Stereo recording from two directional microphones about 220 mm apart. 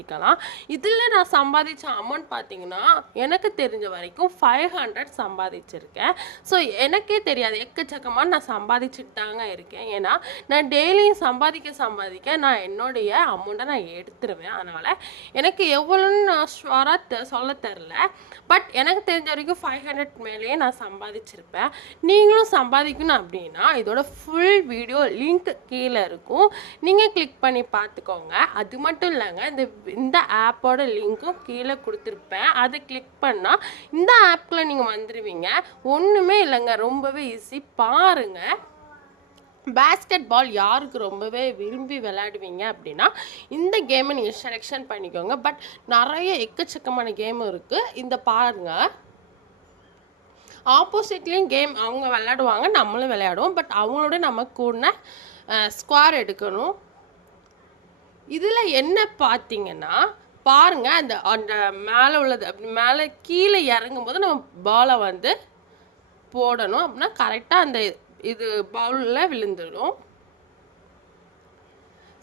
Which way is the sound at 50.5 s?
35° right (ahead or behind).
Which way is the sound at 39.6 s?
40° right (ahead or behind).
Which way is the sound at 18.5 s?
50° right (ahead or behind).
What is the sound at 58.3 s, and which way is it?
A woman's voice, 35° right (ahead or behind).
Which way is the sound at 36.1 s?
45° right (ahead or behind).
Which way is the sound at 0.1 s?
50° right (ahead or behind).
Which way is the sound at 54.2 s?
35° right (ahead or behind).